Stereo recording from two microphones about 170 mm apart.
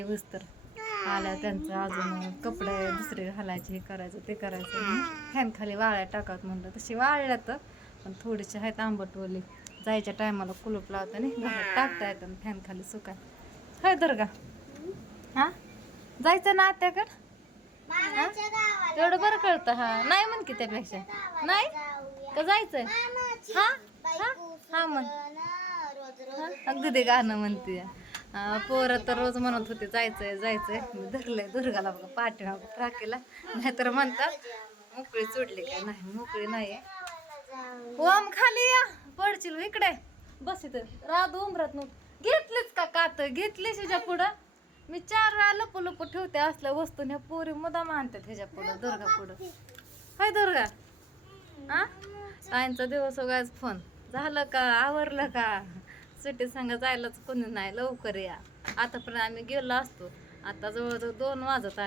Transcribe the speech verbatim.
विस्तर आल्या त्यांचं अजून कपडे दुसरे घालायचे, हे करायचं ते करायचं, फॅन खाली वाळ्या टाकावत म्हणलं. तशी वाळल्या तर पण थोडीशी आहेत आंबटवली, जायच्या टायमाला कुलूप लावताना घरात टाकता येतं फॅन खाली सुकाय. हाय तर का हा जायचं ना आत्याकडं, तेवढं बरं कळतं. हा नाही म्हण की त्यापेक्षा नाही का जायचंय. हा हा म्हण अगदी ते गाणं म्हणते. पोरं तर रोज म्हणत होते जायचंय जायचंय. मी धरलंय दुर्गाला बघा पाठीमाग राखीला, नाहीतर म्हणतात मोकळी चोडली काय. नाही मोकळी नाहीये. ओम खाली या पडशील इकडे बस. इथं राधू उमरात नव्हतं घेतलीच का कात घेतलीस ह्याच्या पुढं. मी चार वेळा लपू लपू ठेवते असल्या वस्तू, ह्या पोरी मुदाम आणतात ह्याच्या पुढं दुर्गा पुढं. हाय दुर्गा हा ताईंचा दिवस उगाच फोन झालं का आवरलं का. सुट्टी सांगा जायलाच कोणी नाही, लवकर या. आतापर्यंत आम्ही गेलो असतो, आता जवळजवळ दोन वाजत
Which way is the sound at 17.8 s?
45° right (ahead or behind).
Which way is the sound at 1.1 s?
10° right (ahead or behind).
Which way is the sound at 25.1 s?
40° right (ahead or behind).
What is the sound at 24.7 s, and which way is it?
A child's voice, 15° right (ahead or behind).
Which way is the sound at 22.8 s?
40° right (ahead or behind).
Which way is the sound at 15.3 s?
15° right (ahead or behind).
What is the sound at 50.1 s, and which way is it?
Speech, 15° right (ahead or behind).